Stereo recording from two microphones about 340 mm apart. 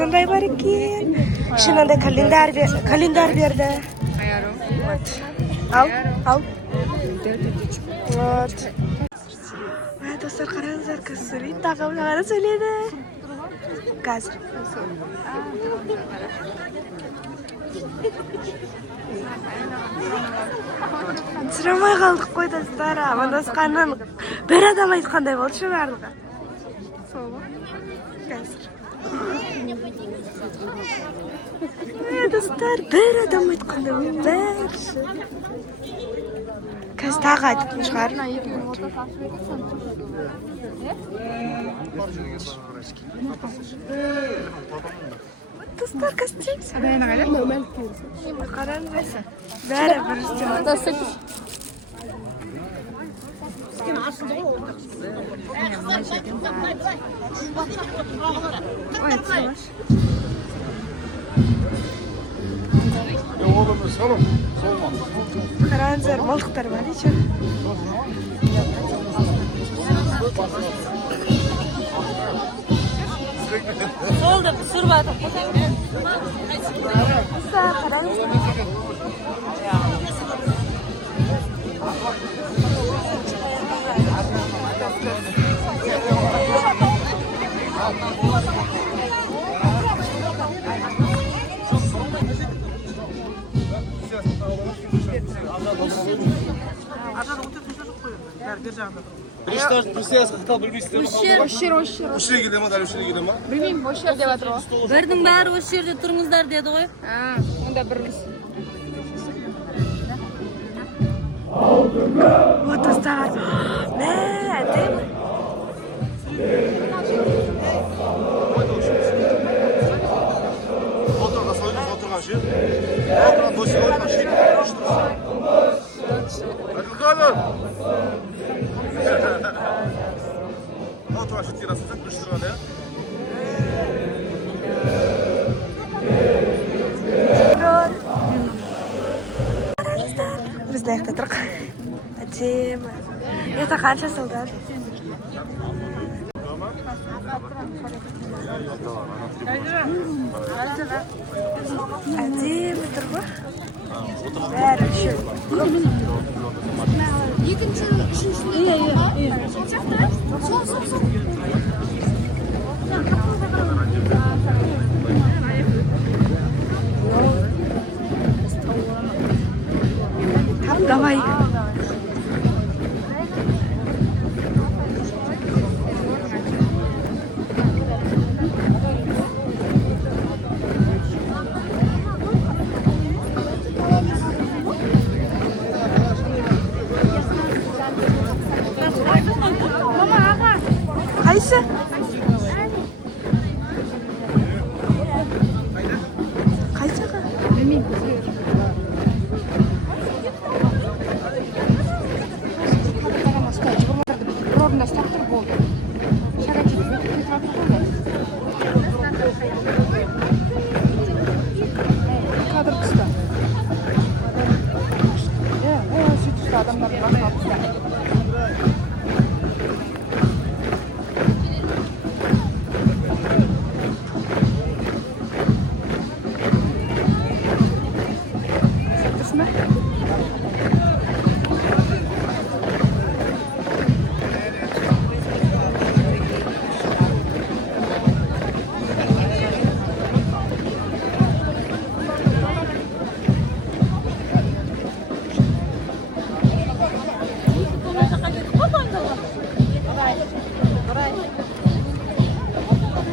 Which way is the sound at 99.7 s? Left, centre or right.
Left.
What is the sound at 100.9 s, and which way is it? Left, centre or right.
Speech, right.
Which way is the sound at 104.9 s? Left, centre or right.
Right.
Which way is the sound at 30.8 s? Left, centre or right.
Left.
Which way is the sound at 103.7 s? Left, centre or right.
Centre.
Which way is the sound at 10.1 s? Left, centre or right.
Centre.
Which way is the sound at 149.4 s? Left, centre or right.
Centre.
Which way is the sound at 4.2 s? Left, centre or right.
Right.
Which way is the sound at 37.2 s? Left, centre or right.
Centre.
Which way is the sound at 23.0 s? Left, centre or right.
Centre.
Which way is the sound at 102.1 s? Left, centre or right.
Centre.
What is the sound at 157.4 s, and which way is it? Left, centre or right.
Speech, centre.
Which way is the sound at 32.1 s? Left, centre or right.
Centre.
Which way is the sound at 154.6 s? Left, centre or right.
Centre.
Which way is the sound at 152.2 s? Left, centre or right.
Centre.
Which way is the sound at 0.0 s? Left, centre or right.
Centre.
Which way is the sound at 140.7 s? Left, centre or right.
Centre.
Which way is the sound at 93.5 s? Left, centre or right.
Centre.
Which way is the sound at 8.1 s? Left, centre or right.
Centre.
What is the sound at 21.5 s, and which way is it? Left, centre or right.
A woman's voice, centre.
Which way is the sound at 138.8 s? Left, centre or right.
Centre.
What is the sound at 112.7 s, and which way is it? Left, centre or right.
Speech, centre.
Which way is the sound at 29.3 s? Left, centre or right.
Centre.